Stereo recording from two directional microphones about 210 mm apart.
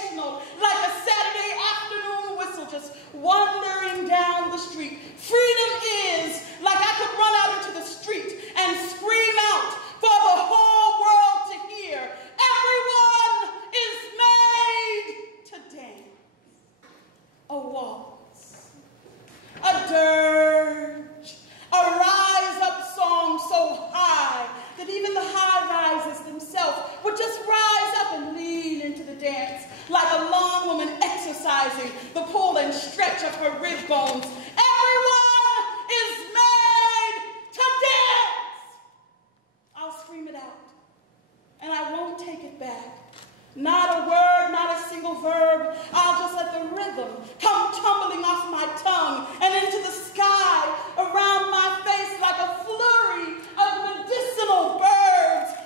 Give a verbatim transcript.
like a Saturday afternoon whistle just wandering down the street. Freedom is like I could run out into the street and scream out for the whole world to hear. Everyone is made to dance. A waltz, a dirge, a rise-up song so high that even the high-rises themselves would just rise up and lean into the dance like a long woman exercising the pull and stretch of her rib bones. Everyone is made to dance. I'll scream it out, and I won't take it back. Not a word, not a single verb. I'll just let the rhythm come tumbling off my tongue and into the sky around my face like a flurry of medicinal birds.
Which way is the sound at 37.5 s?
30° left (ahead or behind).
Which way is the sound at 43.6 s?
30° left (ahead or behind).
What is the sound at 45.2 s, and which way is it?
Speech, 30° left (ahead or behind).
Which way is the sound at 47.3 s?
30° left (ahead or behind).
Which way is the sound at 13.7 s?
30° left (ahead or behind).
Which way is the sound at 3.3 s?
30° left (ahead or behind).